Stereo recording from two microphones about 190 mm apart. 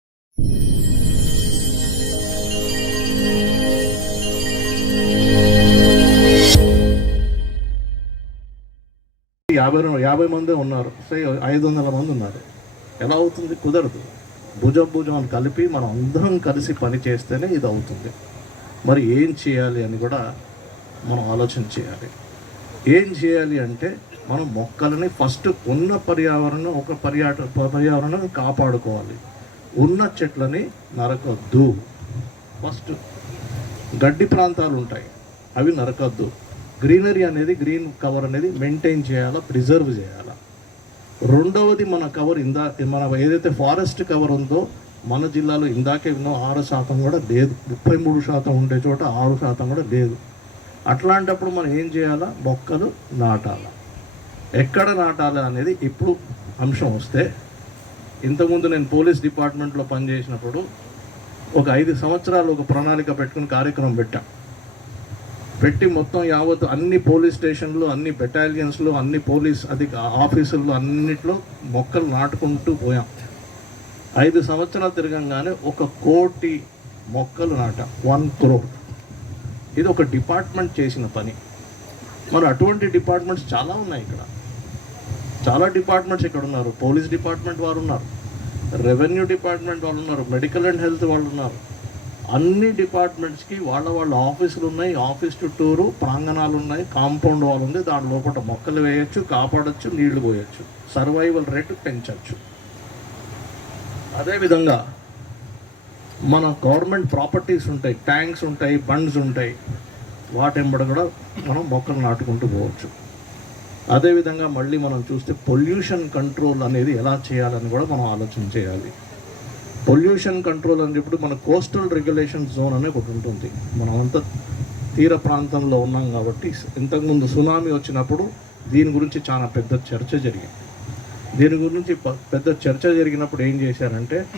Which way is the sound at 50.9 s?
70° left (ahead or behind).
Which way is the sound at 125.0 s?
65° left (ahead or behind).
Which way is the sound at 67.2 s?
70° left (ahead or behind).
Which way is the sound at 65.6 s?
65° left (ahead or behind).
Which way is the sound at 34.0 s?
65° left (ahead or behind).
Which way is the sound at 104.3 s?
65° left (ahead or behind).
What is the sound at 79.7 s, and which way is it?
Speech, 65° left (ahead or behind).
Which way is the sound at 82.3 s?
65° left (ahead or behind).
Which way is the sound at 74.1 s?
65° left (ahead or behind).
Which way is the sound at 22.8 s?
65° left (ahead or behind).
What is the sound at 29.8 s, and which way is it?
Speech, 70° left (ahead or behind).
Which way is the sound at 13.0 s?
65° left (ahead or behind).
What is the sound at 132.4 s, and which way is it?
Speech, 65° left (ahead or behind).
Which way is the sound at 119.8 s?
65° left (ahead or behind).